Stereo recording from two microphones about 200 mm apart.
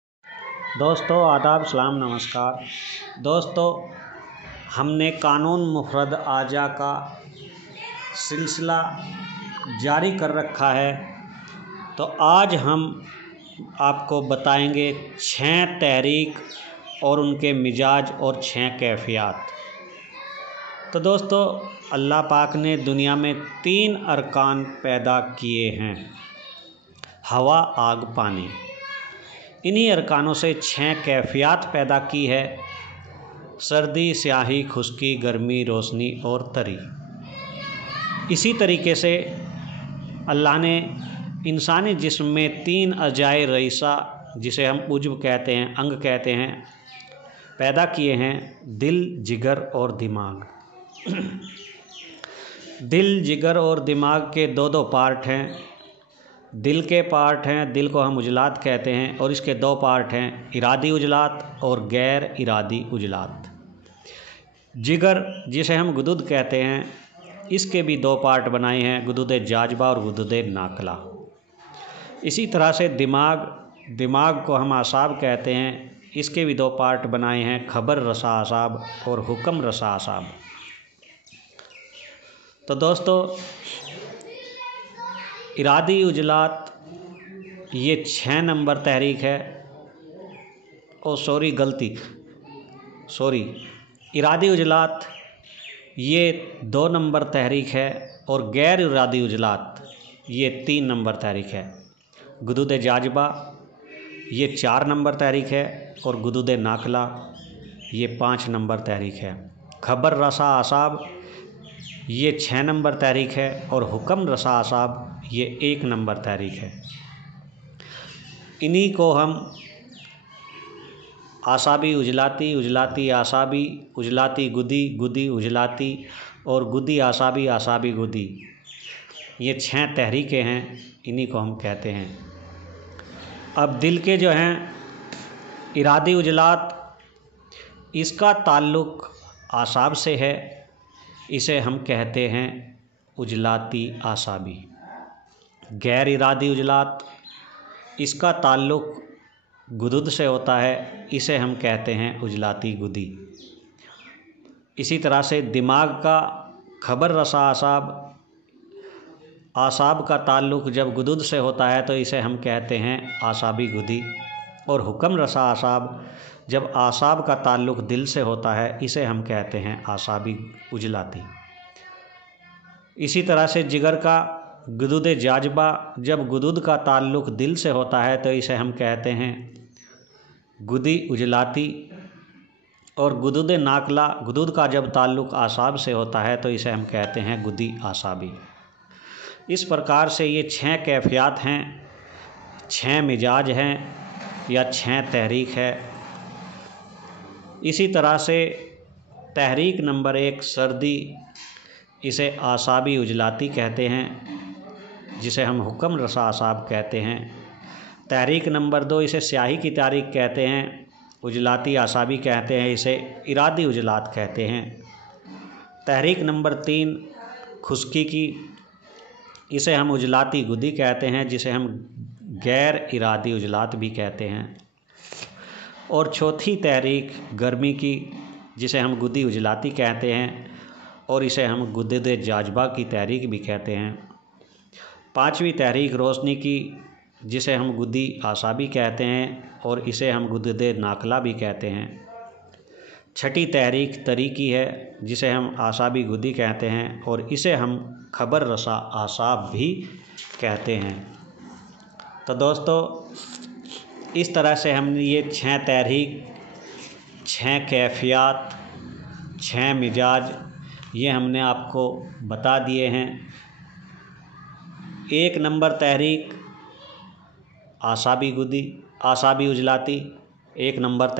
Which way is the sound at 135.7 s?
45° right (ahead or behind).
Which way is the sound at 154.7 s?
45° right (ahead or behind).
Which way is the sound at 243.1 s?
40° right (ahead or behind).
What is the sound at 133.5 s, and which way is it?
Speech, 45° right (ahead or behind).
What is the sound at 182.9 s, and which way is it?
A man's voice, 45° right (ahead or behind).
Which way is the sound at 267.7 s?
40° right (ahead or behind).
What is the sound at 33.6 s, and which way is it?
Speech, 40° right (ahead or behind).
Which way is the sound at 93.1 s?
45° right (ahead or behind).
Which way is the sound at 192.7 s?
40° right (ahead or behind).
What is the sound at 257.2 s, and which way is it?
A man's voice, 40° right (ahead or behind).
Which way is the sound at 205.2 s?
40° right (ahead or behind).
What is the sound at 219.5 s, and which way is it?
A man's voice, 45° right (ahead or behind).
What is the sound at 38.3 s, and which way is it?
Speech, 45° right (ahead or behind).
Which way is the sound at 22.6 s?
40° right (ahead or behind).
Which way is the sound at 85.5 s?
45° right (ahead or behind).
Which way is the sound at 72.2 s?
45° right (ahead or behind).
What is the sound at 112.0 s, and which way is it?
A man's voice, 40° right (ahead or behind).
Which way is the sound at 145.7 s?
40° right (ahead or behind).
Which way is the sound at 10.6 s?
35° right (ahead or behind).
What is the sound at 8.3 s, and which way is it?
A man's voice, 20° right (ahead or behind).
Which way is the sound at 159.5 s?
45° right (ahead or behind).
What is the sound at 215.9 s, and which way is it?
A man's voice, 40° right (ahead or behind).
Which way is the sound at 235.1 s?
45° right (ahead or behind).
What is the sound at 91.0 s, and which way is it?
A man's voice, 45° right (ahead or behind).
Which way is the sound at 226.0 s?
45° right (ahead or behind).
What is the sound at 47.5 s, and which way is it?
A man's voice, 45° right (ahead or behind).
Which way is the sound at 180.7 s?
45° right (ahead or behind).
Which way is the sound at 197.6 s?
45° right (ahead or behind).